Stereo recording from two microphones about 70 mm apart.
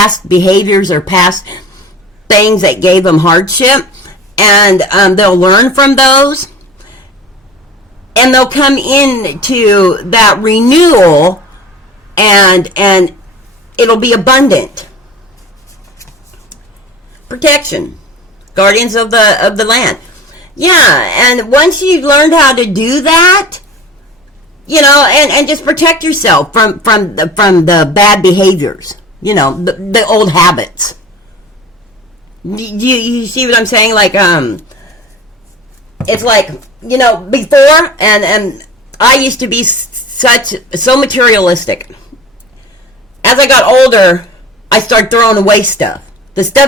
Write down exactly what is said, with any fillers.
past behaviors or past things that gave them hardship, and um, they'll learn from those, and they'll come into that renewal, and and it'll be abundant. Protection, guardians of the of the land. Yeah, and once you've learned how to do that, you know, and, and just protect yourself from from the, from the bad behaviors, you know, the, the old habits. You, you see what I'm saying? Like, um, it's like, you know, before, and, and I used to be such, so materialistic. As I got older, I started throwing away stuff. The stuff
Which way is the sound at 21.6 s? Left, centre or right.
Left.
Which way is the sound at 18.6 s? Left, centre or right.
Left.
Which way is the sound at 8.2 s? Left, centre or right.
Left.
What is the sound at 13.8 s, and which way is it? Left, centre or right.
Speech, left.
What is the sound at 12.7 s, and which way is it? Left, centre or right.
Speech, left.